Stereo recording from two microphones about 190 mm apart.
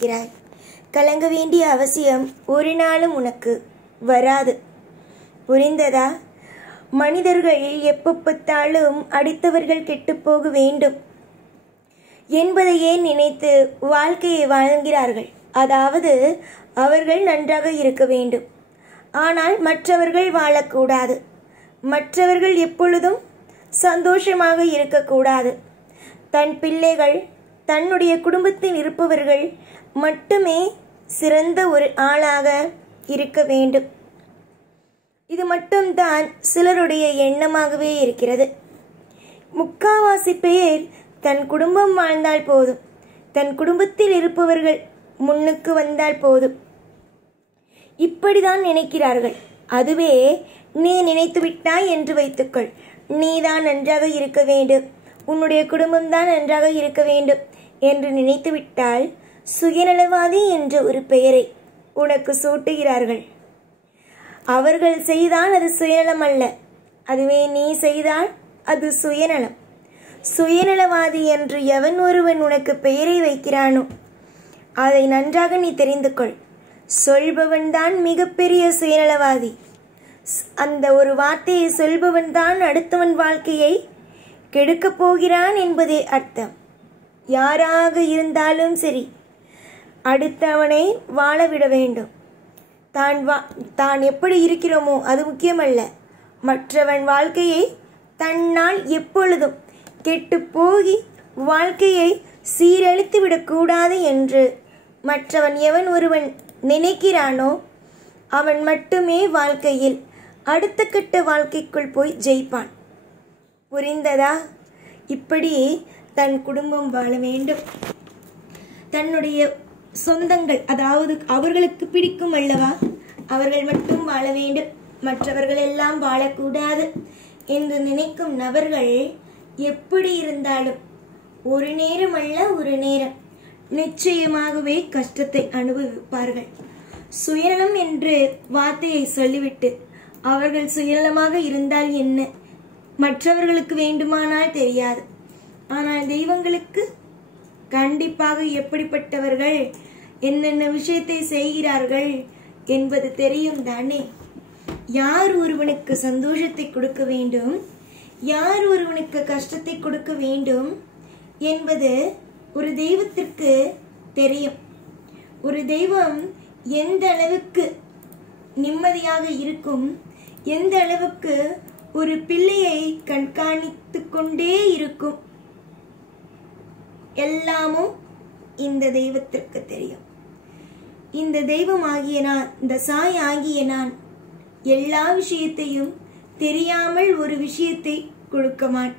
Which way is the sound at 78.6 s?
Centre (ahead or behind).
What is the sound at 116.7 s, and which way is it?
Speech, 65° right (ahead or behind).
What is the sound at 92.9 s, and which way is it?
A woman's voice, 10° right (ahead or behind).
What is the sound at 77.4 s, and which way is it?
Speech, 15° left (ahead or behind).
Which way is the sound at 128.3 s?
55° right (ahead or behind).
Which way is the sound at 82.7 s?
5° right (ahead or behind).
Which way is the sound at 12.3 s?
15° right (ahead or behind).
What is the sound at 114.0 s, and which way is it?
A woman's voice, 5° right (ahead or behind).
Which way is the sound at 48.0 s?
10° right (ahead or behind).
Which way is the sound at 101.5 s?
10° left (ahead or behind).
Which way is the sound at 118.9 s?
55° right (ahead or behind).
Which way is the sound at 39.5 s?
10° right (ahead or behind).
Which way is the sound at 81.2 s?
10° left (ahead or behind).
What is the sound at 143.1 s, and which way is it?
A woman's voice, 45° right (ahead or behind).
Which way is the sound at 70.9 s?
10° right (ahead or behind).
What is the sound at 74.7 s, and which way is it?
Speech, 10° left (ahead or behind).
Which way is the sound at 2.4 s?
Centre (ahead or behind).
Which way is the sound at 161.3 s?
55° right (ahead or behind).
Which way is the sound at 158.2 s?
55° right (ahead or behind).